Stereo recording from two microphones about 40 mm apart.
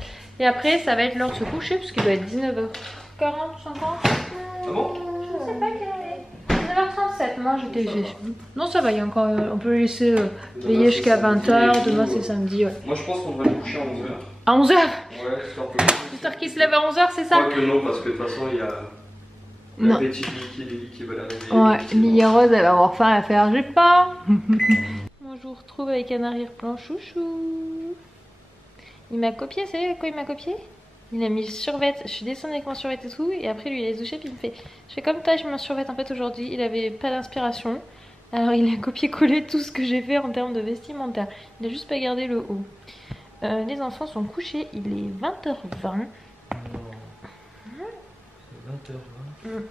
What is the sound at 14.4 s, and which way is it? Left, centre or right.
Speech, centre.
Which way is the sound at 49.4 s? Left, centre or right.
Right.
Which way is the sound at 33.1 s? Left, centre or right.
Centre.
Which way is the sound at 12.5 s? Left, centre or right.
Centre.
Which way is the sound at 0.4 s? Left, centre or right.
Centre.